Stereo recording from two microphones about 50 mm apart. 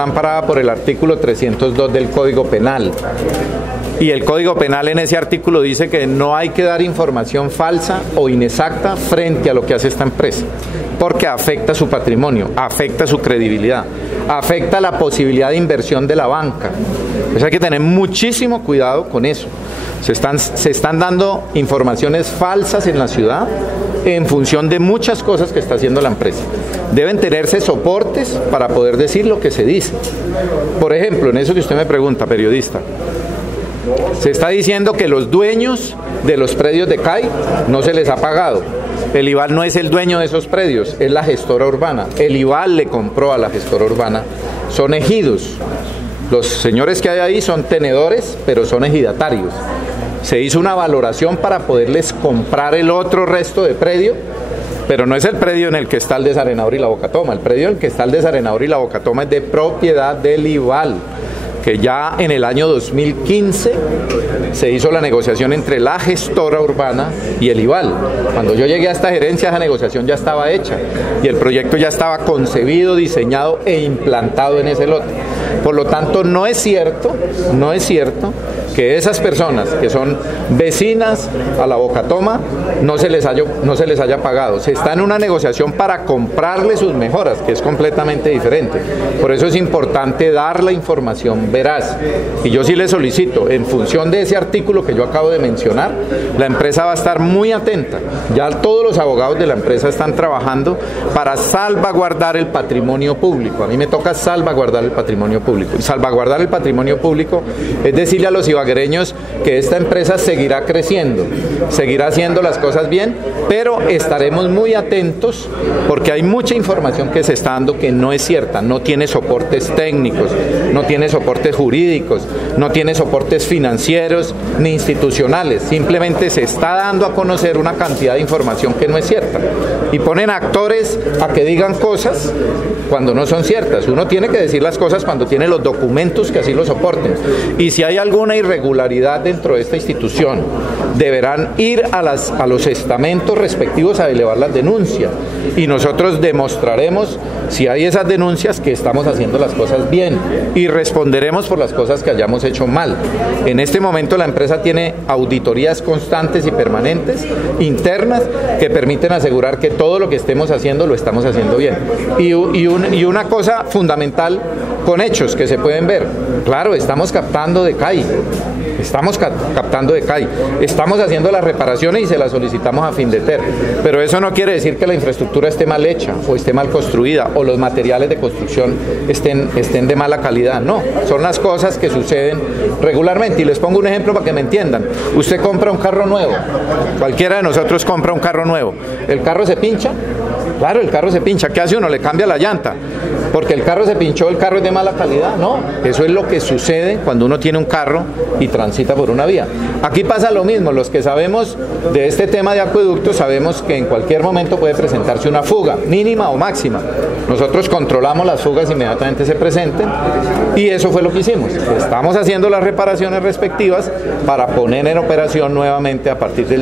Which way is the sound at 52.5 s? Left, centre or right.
Left.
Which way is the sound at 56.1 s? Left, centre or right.
Centre.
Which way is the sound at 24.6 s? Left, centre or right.
Left.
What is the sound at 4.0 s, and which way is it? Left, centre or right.
Speech, left.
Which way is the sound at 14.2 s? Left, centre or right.
Left.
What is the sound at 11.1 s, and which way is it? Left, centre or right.
Speech, left.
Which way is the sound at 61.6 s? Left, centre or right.
Left.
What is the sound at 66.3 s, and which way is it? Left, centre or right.
A man's voice, centre.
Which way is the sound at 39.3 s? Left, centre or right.
Left.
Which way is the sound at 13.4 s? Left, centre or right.
Centre.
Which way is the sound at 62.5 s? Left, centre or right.
Centre.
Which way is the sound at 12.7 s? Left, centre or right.
Left.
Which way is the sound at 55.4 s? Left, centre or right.
Left.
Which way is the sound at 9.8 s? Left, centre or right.
Left.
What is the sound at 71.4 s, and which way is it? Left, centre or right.
A man's voice, left.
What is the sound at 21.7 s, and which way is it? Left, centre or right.
A man's voice, centre.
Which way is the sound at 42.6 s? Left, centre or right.
Centre.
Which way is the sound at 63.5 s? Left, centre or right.
Centre.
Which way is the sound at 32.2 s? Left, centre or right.
Left.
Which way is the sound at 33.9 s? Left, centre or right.
Centre.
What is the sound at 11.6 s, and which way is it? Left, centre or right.
Speech, centre.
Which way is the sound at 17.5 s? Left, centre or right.
Left.